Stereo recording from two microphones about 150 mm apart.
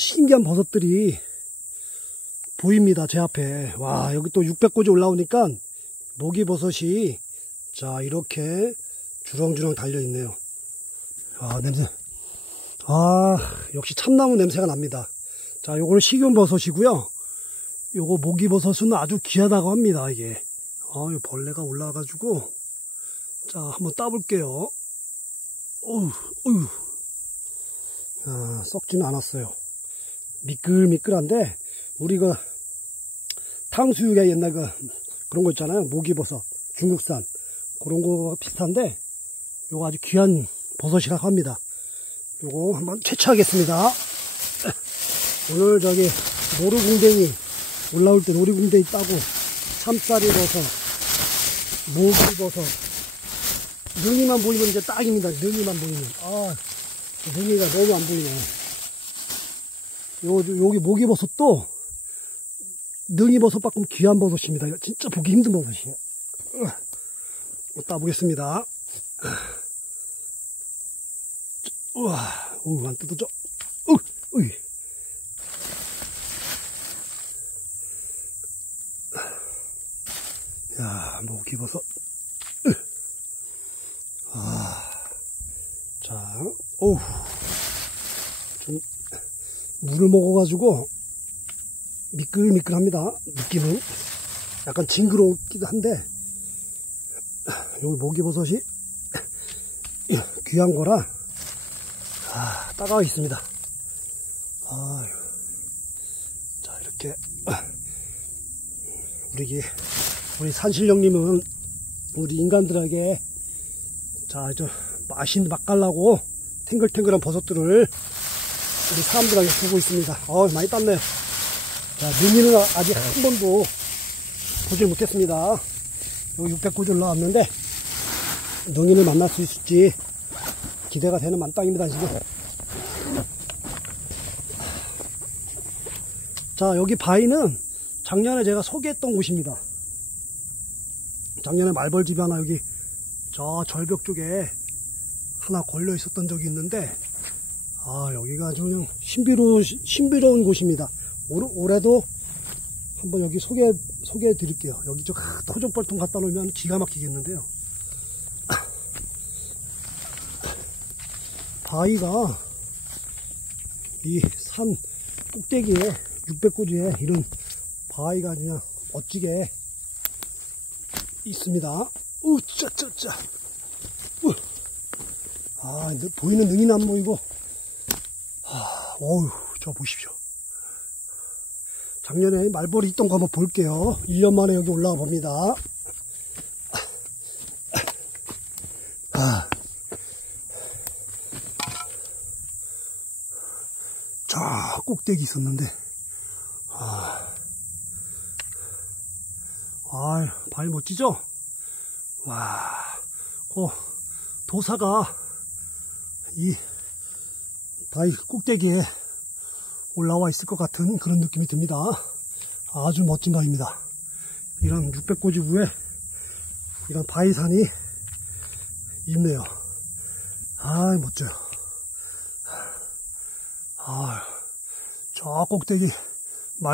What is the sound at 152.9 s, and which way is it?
Speech, 40° left (ahead or behind).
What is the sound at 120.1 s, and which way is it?
Speech, centre (ahead or behind).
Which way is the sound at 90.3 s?
30° left (ahead or behind).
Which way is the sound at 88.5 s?
5° left (ahead or behind).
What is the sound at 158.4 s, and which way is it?
Dog, 25° left (ahead or behind).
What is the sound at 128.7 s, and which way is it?
Speech, 40° left (ahead or behind).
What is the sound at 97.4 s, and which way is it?
Speech, 25° left (ahead or behind).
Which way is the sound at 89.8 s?
25° left (ahead or behind).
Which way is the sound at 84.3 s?
25° left (ahead or behind).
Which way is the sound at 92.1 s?
20° left (ahead or behind).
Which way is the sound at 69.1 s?
Centre (ahead or behind).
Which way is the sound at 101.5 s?
15° left (ahead or behind).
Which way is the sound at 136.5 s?
5° left (ahead or behind).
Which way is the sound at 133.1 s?
20° left (ahead or behind).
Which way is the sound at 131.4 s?
10° right (ahead or behind).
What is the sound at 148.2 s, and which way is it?
Speech, 25° left (ahead or behind).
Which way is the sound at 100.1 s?
25° left (ahead or behind).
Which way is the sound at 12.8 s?
20° left (ahead or behind).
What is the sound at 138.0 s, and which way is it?
Speech, 5° left (ahead or behind).